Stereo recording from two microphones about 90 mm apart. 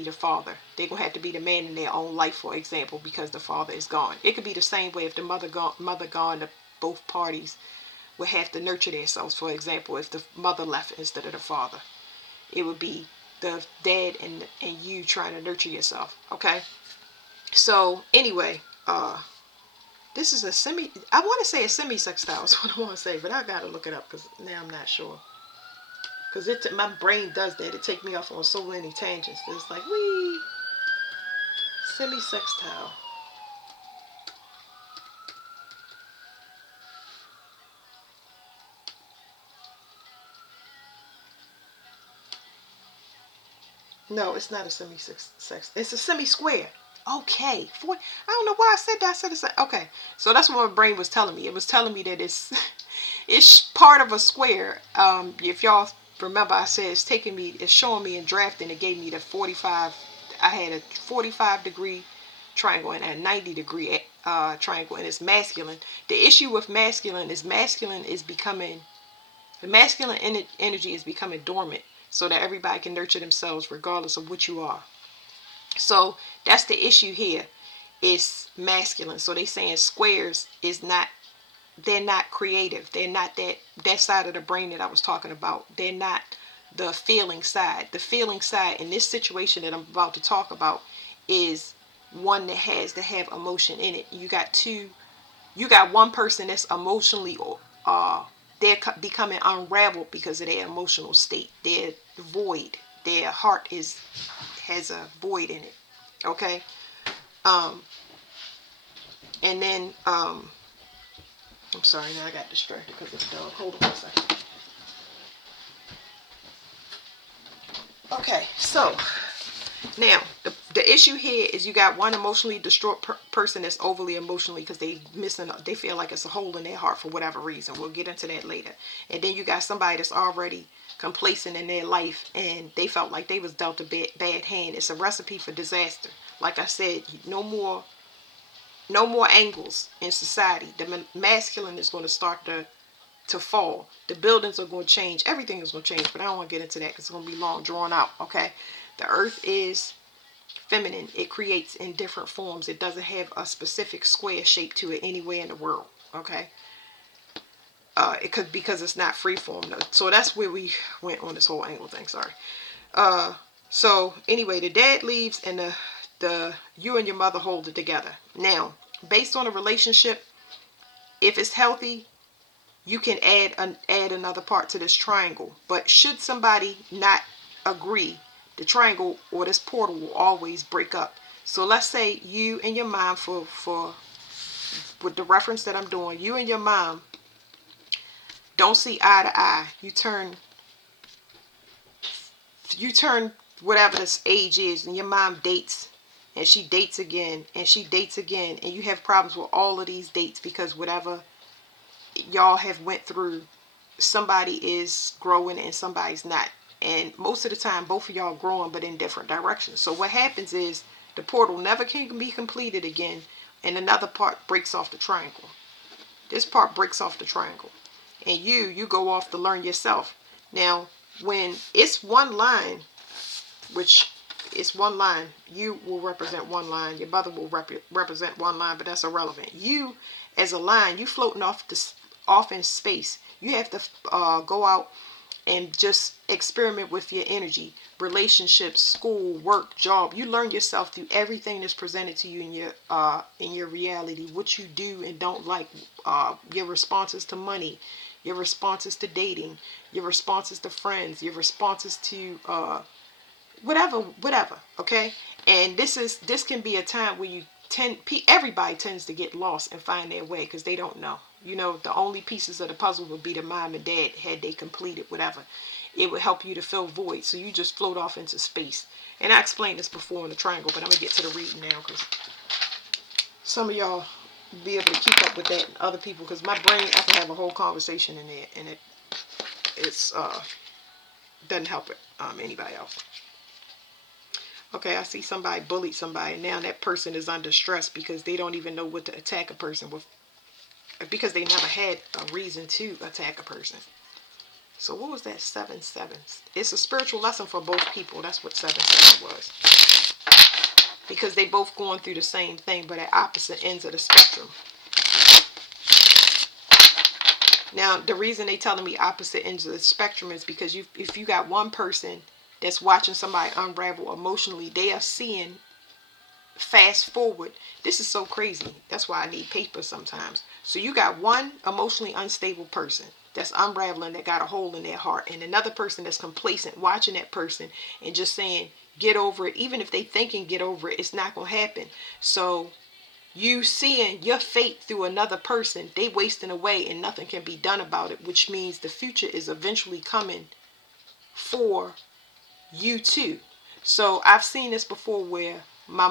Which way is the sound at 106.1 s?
30° right (ahead or behind).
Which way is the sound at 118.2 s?
40° right (ahead or behind).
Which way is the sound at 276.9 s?
5° left (ahead or behind).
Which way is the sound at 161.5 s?
35° right (ahead or behind).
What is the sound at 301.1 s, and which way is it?
A woman's voice, 25° right (ahead or behind).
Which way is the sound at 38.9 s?
60° right (ahead or behind).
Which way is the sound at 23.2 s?
35° right (ahead or behind).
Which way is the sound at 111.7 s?
35° right (ahead or behind).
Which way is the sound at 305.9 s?
10° right (ahead or behind).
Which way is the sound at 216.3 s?
35° right (ahead or behind).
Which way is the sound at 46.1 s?
35° right (ahead or behind).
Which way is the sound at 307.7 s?
30° right (ahead or behind).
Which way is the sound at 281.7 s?
30° right (ahead or behind).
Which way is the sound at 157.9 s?
30° right (ahead or behind).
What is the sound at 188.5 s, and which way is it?
Speech, 30° right (ahead or behind).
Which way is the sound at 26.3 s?
40° right (ahead or behind).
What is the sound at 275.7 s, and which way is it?
A woman's voice, 35° right (ahead or behind).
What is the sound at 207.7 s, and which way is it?
Speech, 35° right (ahead or behind).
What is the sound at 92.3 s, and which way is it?
Speech, 35° right (ahead or behind).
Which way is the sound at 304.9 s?
10° right (ahead or behind).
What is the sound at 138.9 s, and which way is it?
Speech, 35° right (ahead or behind).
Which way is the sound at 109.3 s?
40° right (ahead or behind).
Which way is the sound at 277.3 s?
35° right (ahead or behind).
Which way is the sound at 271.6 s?
40° right (ahead or behind).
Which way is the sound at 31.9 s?
40° right (ahead or behind).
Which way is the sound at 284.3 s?
25° right (ahead or behind).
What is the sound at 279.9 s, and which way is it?
Speech, 25° right (ahead or behind).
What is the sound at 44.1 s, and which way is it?
Speech, 40° right (ahead or behind).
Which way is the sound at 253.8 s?
30° right (ahead or behind).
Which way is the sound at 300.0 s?
10° right (ahead or behind).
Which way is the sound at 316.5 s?
30° right (ahead or behind).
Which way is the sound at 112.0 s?
50° right (ahead or behind).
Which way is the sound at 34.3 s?
60° right (ahead or behind).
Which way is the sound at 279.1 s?
10° right (ahead or behind).